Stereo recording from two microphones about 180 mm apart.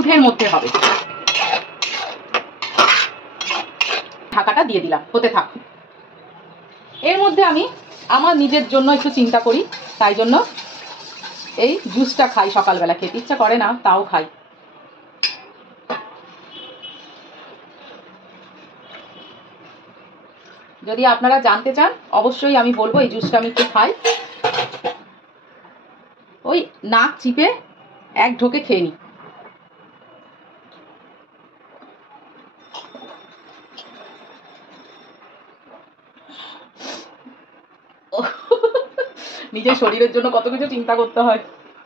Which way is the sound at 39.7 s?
20° left (ahead or behind).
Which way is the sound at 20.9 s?
25° left (ahead or behind).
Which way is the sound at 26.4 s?
25° left (ahead or behind).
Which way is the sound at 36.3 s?
25° left (ahead or behind).